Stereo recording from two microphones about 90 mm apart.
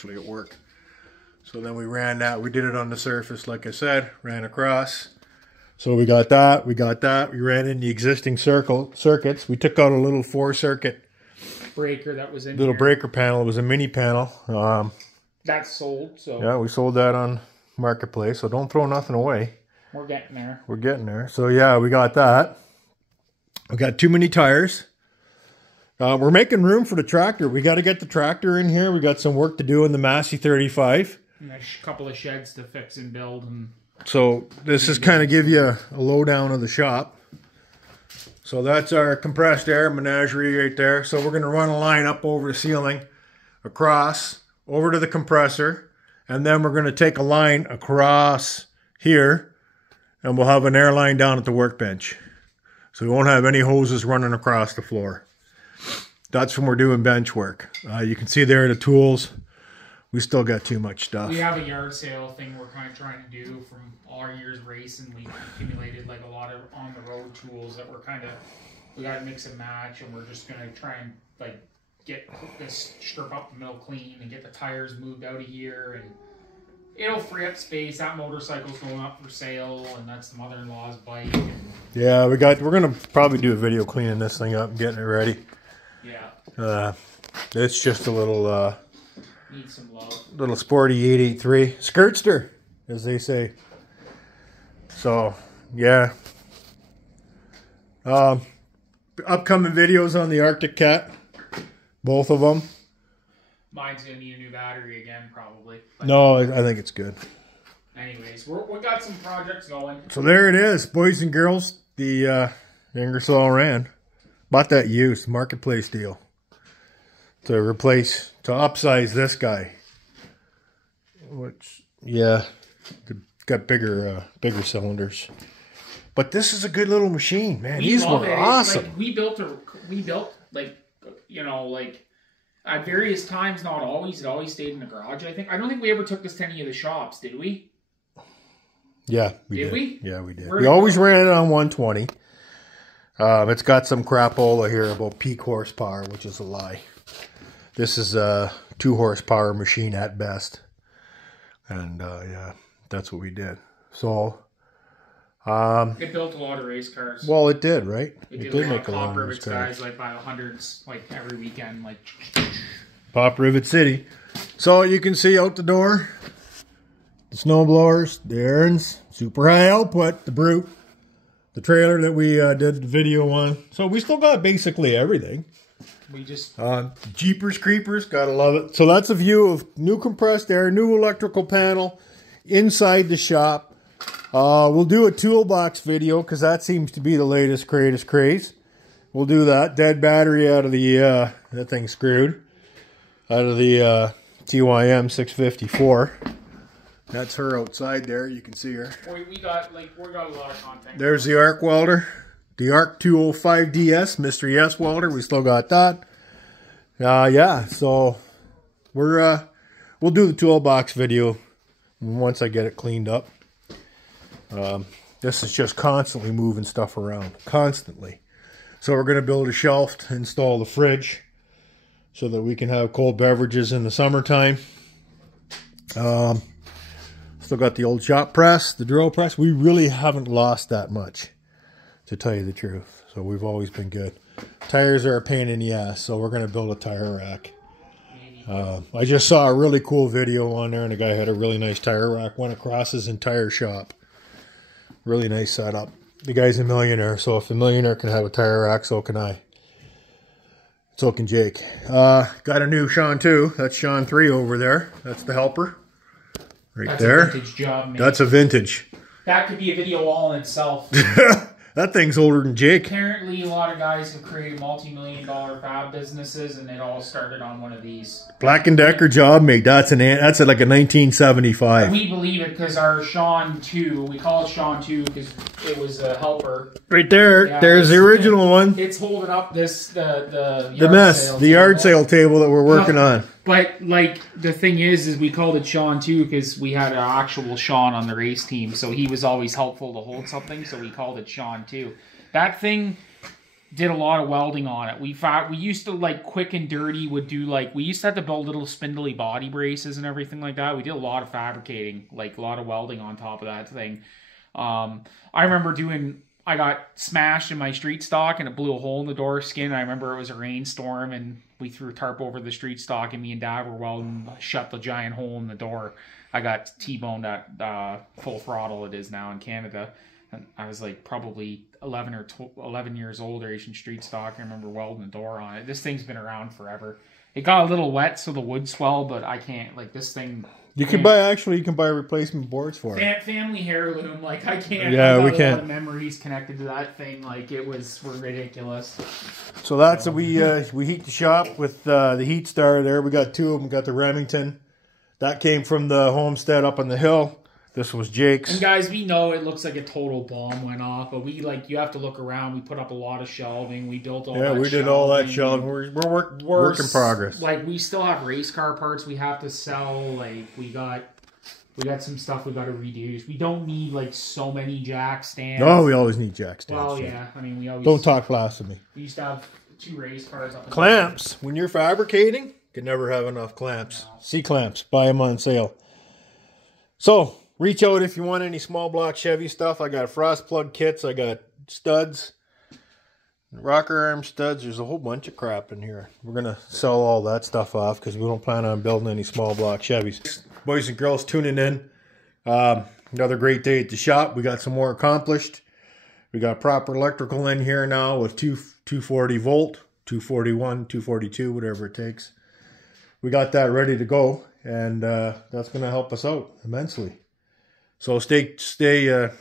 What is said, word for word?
actually at work. So then we ran that, we did it on the surface, like I said, ran across. So we got that, we got that, we ran in the existing circle circuits. We took out a little four circuit breaker that was in little here. breaker panel. It was a mini panel. Um, That's sold, so. Yeah, we sold that on Marketplace, so don't throw nothing away. We're getting there. We're getting there. So yeah, we got that. We got too many tires. Uh, we're making room for the tractor. We got to get the tractor in here. We got some work to do in the Massey thirty-five. And a couple of sheds to fix and build. And so this is kind of give you a, a lowdown of the shop. So that's our compressed air menagerie right there. So we're going to run a line up over the ceiling, across, over to the compressor, and then we're going to take a line across here, and we'll have an air line down at the workbench. So we won't have any hoses running across the floor. That's when we're doing bench work. Uh, you can see there the tools. We still got too much stuff. We have a yard sale thing we're kind of trying to do from all our years racing. We accumulated like a lot of on the road tools that we're kind of, we got to mix and match, and we're just going to try and like get this strip up the middle clean and get the tires moved out of here, and it'll free up space. That motorcycle's going up for sale, and that's the mother-in-law's bike. And yeah, we got, we're going to probably do a video cleaning this thing up and getting it ready. Yeah. Uh, it's just a little, uh, needs some love. Little sporty eight eighty-three skirtster, as they say. So, yeah. Um, upcoming videos on the Arctic Cat. Both of them. Mine's going to need a new battery again, probably. Like, no, I, I think it's good. Anyways, we're, we got some projects going. So there it is, boys and girls. The uh, Ingersoll Rand. Bought that used Marketplace deal. To replace, to upsize this guy. Which, yeah, got bigger, uh, bigger cylinders. But this is a good little machine, man. We These were it. awesome. Like, we built a, we built like, you know, like at various times, not always. It always stayed in the garage. I think. I don't think we ever took this to any of the shops, did we? Yeah, we did. Did we? Yeah, we did. Where we did always we ran it on one twenty. Um, it's got some crapola here about peak horsepower, which is a lie. This is a two horsepower machine at best. And uh, yeah, that's what we did. So um, it built a lot of race cars. Well, it did, right? It, it did, did make a lot of race cars. Guys, like by hundreds, like every weekend, like Pop Rivet City. So you can see out the door, the snow blowers, the Aaron's, super high output, the Brute, the trailer that we uh, did the video on. So we still got basically everything. We just uh, Jeepers Creepers, gotta love it. So that's a view of new compressed air, new electrical panel inside the shop. Uh, we'll do a toolbox video because that seems to be the latest, greatest craze. We'll do that. Dead battery out of the uh, that thing screwed out of the uh, T Y M six fifty-four. That's her outside there. You can see her. Boy, we got like we got a lot of content. There's the arc welder. The Arc two oh five D S, Mystery S welder, we still got that. Uh, yeah, so we're uh, we'll do the toolbox video once I get it cleaned up. Um, this is just constantly moving stuff around, constantly. So we're going to build a shelf to install the fridge. so that we can have cold beverages in the summertime. Um, still got the old shop press, the drill press. We really haven't lost that much, to tell you the truth. So we've always been good. Tires are a pain in the ass, so we're going to build a tire rack. Uh, I just saw a really cool video on there, and a guy had a really nice tire rack, went across his entire shop. Really nice setup. The guy's a millionaire, so if the millionaire can have a tire rack, so can I. So can Jake. Uh, got a new Sean two. That's Sean three over there. That's the helper. Right That's there. That's a vintage job, man. That's a vintage. That could be a video all in itself. That thing's older than Jake. Apparently, a lot of guys have created multi-million dollar fab businesses, and it all started on one of these. Black and Decker job, mate. That's an that's like a nineteen seventy-five. We believe it because our Sean two, we call it Sean two because it was a helper. Right there. Yeah, there's the original one. It's holding up this the the yard the mess, sale the yard table. sale table that we're working no, on. But like the thing is, is we called it Sean two because we had an actual Sean on the race team, so he was always helpful to hold something, so we called it Sean two. That thing did a lot of welding on it. We thought we used to like quick and dirty would do like we used to have to build little spindly body braces and everything like that. We did a lot of fabricating, like a lot of welding on top of that thing. Um, I remember doing. I got smashed in my street stock and it blew a hole in the door skin. I remember it was a rainstorm and we threw a tarp over the street stock and me and Dad were welding, shut the giant hole in the door. I got T-boned at uh, full throttle it is now in Canada. And I was like probably eleven or eleven years old, Asian street stock. I remember welding the door on it. This thing's been around forever. It got a little wet so the wood swelled, but I can't, like this thing... You can buy, actually, you can buy replacement boards for it. Family heirloom, like, I can't. Yeah, we can't. A lot of memories connected to that thing, like, it was were ridiculous. So that's, so. we uh, we heat the shop with uh, the Heat Star there. We got two of them. We got the Remington. That came from the homestead up on the hill. This was Jake's. And guys, we know it looks like a total bomb went off, but we, like, you have to look around. We put up a lot of shelving. We built all yeah, that Yeah, we did all that shelving. We're, we're work, work in progress. Like, we still have race car parts we have to sell. Like, we got we got some stuff we got to reduce. We don't need, like, so many jack stands. No, we always need jack stands. Well, yeah. I mean, we always... Don't talk blasphemy. We used to have two race cars up. Clamps. When you're fabricating, you can never have enough clamps. No. C-clamps. Buy them on sale. So... Reach out if you want any small block Chevy stuff. I got frost plug kits. I got studs, rocker arm studs. There's a whole bunch of crap in here. We're going to sell all that stuff off because we don't plan on building any small block Chevys. Boys and girls tuning in. Um, another great day at the shop. We got some more accomplished. We got proper electrical in here now with two, two forty volt, two forty-one, two forty-two, whatever it takes. We got that ready to go, and uh, that's going to help us out immensely. So stay, stay, uh,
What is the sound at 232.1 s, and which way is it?
Speech, 35° left (ahead or behind).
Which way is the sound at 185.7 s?
70° left (ahead or behind).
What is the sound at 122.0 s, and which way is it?
Speech, 60° left (ahead or behind).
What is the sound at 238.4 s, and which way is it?
Speech, 90° left.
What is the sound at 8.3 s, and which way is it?
Speech, 25° right (ahead or behind).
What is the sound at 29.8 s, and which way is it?
Speech, 25° left (ahead or behind).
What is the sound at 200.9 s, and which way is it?
Speech, 10° left (ahead or behind).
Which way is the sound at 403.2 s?
35° left (ahead or behind).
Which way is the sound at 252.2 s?
20° left (ahead or behind).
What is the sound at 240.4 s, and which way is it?
Speech, 70° left (ahead or behind).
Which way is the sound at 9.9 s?
25° left (ahead or behind).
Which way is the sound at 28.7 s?
80° left.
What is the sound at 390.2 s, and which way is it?
Speech, 5° left (ahead or behind).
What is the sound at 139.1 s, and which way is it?
Speech, 60° left (ahead or behind).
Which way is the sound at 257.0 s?
Centre (ahead or behind).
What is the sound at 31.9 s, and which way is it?
Speech, 90° right.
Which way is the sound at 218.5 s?
45° left (ahead or behind).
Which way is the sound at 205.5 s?
50° left (ahead or behind).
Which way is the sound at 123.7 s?
55° left (ahead or behind).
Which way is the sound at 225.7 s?
30° left (ahead or behind).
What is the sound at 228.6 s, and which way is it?
Speech, 55° left (ahead or behind).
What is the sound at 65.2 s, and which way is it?
Speech, 25° left (ahead or behind).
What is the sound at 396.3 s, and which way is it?
Speech, 20° left (ahead or behind).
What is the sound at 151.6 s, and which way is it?
Speech, 60° left (ahead or behind).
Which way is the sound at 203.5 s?
50° left (ahead or behind).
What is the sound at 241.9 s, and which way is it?
Speech, 90° left.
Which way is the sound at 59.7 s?
15° left (ahead or behind).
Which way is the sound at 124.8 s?
90° left.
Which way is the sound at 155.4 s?
15° left (ahead or behind).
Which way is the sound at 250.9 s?
50° left (ahead or behind).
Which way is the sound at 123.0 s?
35° left (ahead or behind).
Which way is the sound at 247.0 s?
65° left (ahead or behind).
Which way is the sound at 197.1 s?
35° left (ahead or behind).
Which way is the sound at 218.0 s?
30° left (ahead or behind).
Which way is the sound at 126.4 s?
30° left (ahead or behind).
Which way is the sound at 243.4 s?
55° left (ahead or behind).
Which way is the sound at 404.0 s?
45° left (ahead or behind).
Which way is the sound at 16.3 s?
25° left (ahead or behind).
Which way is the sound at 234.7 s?
55° left (ahead or behind).